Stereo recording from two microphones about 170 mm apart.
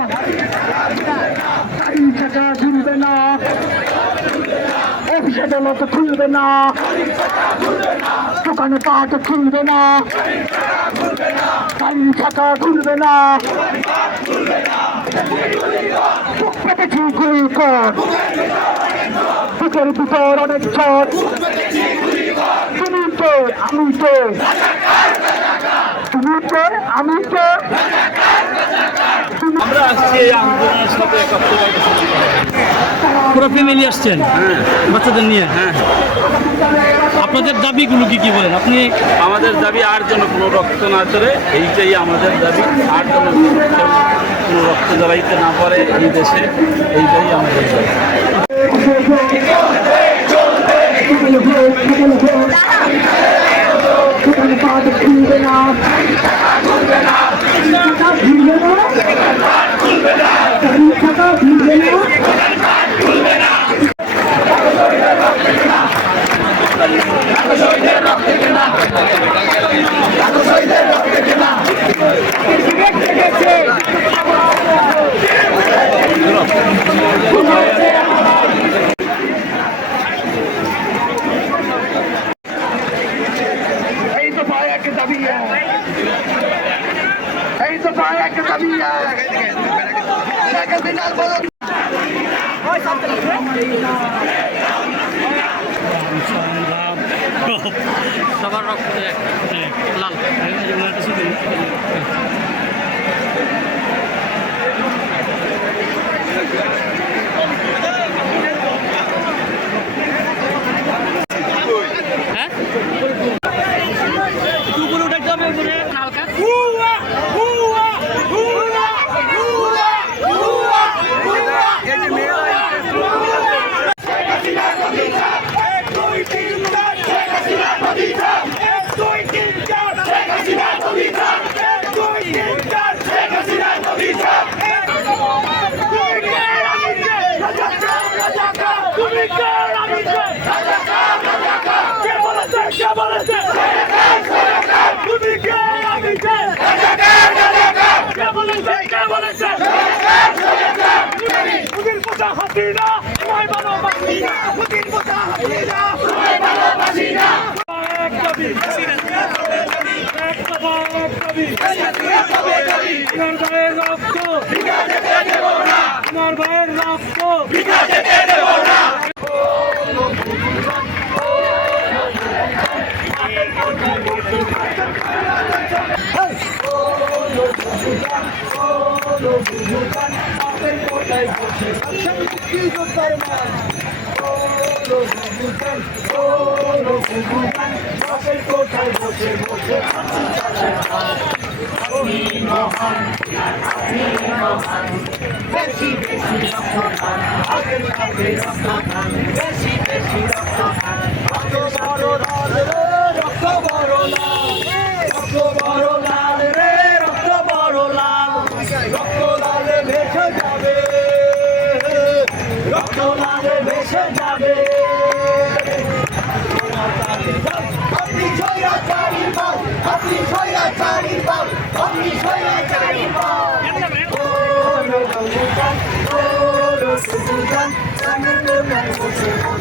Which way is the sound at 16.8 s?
30° right (ahead or behind).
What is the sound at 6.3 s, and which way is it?
Speech, 10° left (ahead or behind).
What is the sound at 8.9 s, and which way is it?
Speech, 25° right (ahead or behind).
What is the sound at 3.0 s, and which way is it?
Speech, 85° left.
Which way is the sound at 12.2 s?
25° right (ahead or behind).